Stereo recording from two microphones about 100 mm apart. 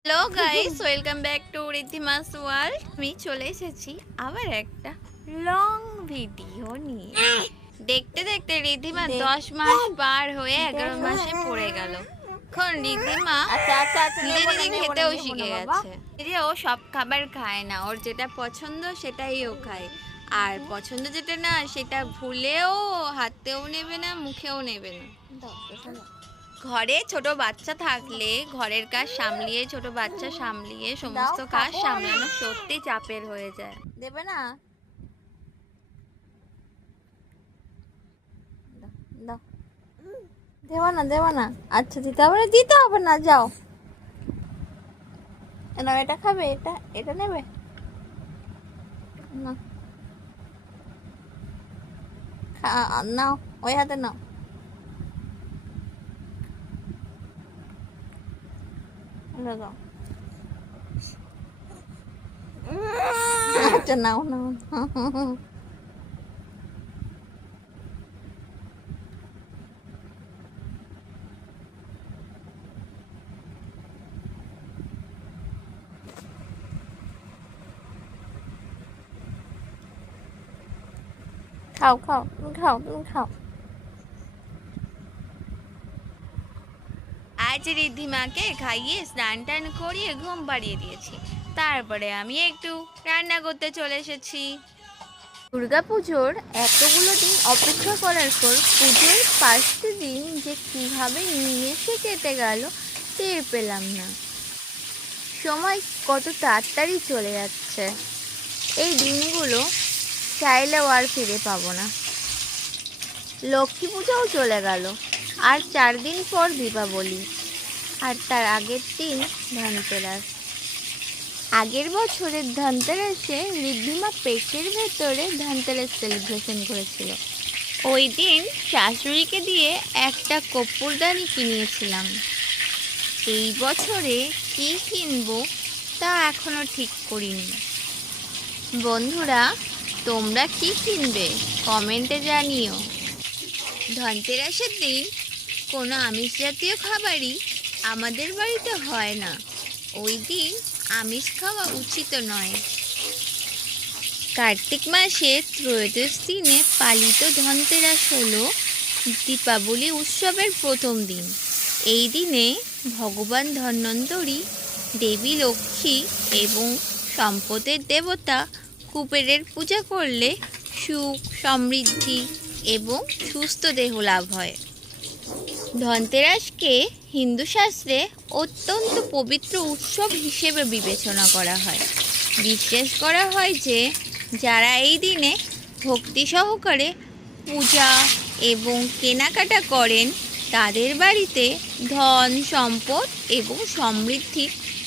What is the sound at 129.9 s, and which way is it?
Speech, centre (ahead or behind).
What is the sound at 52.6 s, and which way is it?
Speech, 35° left (ahead or behind).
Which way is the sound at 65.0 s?
45° left (ahead or behind).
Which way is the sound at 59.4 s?
25° left (ahead or behind).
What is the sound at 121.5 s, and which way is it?
Speech, centre (ahead or behind).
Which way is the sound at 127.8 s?
Centre (ahead or behind).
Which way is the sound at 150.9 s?
Centre (ahead or behind).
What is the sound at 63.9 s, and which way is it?
A woman's voice, 45° left (ahead or behind).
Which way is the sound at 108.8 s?
5° right (ahead or behind).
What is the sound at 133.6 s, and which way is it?
Speech, centre (ahead or behind).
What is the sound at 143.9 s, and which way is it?
Speech, centre (ahead or behind).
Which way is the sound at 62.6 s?
10° right (ahead or behind).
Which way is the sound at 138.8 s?
Centre (ahead or behind).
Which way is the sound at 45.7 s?
30° left (ahead or behind).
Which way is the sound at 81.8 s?
15° left (ahead or behind).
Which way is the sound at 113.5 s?
Centre (ahead or behind).